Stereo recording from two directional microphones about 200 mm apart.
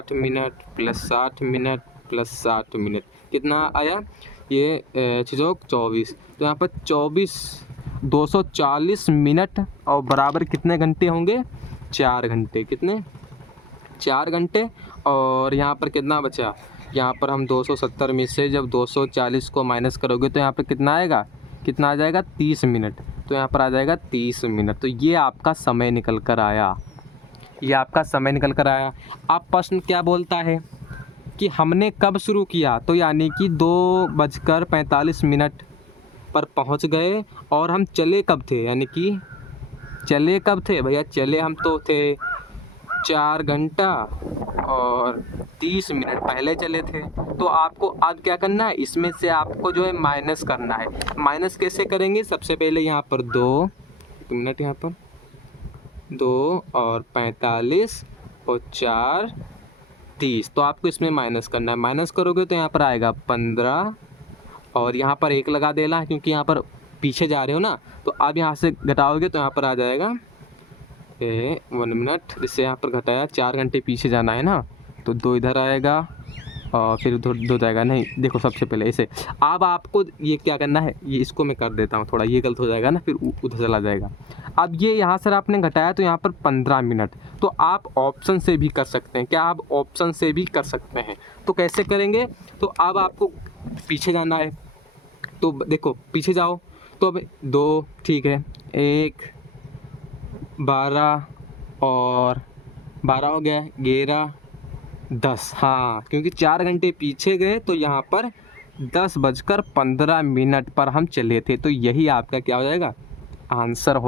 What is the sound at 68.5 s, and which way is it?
Speech, 25° left (ahead or behind).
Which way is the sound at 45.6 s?
25° left (ahead or behind).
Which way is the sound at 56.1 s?
35° left (ahead or behind).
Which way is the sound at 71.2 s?
30° left (ahead or behind).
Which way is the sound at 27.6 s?
15° left (ahead or behind).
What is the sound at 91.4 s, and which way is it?
Speech, 15° left (ahead or behind).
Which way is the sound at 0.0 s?
35° left (ahead or behind).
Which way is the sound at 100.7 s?
30° left (ahead or behind).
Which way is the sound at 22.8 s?
25° left (ahead or behind).